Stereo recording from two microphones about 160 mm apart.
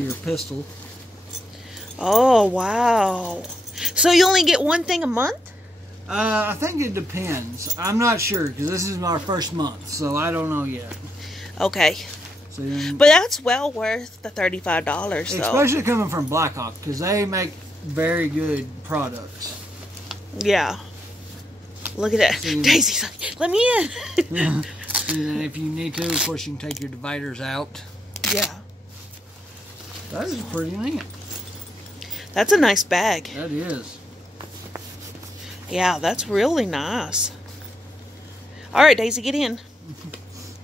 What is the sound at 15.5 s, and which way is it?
Speech, 15° right (ahead or behind).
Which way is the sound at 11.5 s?
Centre (ahead or behind).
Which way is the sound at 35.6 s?
5° right (ahead or behind).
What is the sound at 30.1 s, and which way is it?
Speech, centre (ahead or behind).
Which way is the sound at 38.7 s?
5° right (ahead or behind).